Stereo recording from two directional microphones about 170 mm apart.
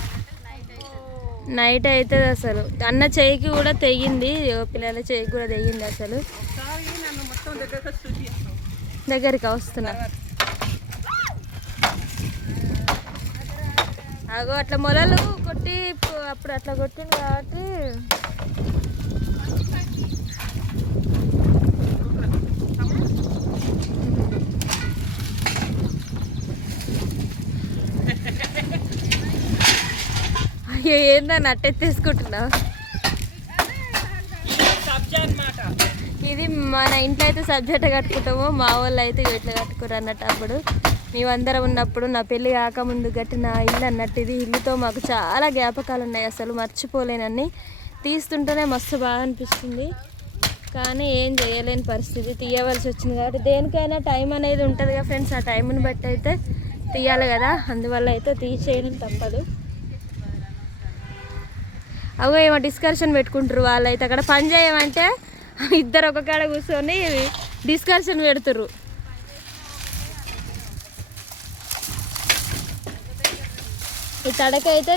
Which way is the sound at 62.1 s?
15° left (ahead or behind).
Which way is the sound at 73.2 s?
50° right (ahead or behind).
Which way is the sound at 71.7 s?
15° right (ahead or behind).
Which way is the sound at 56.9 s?
15° left (ahead or behind).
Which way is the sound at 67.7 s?
15° left (ahead or behind).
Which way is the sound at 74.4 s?
25° left (ahead or behind).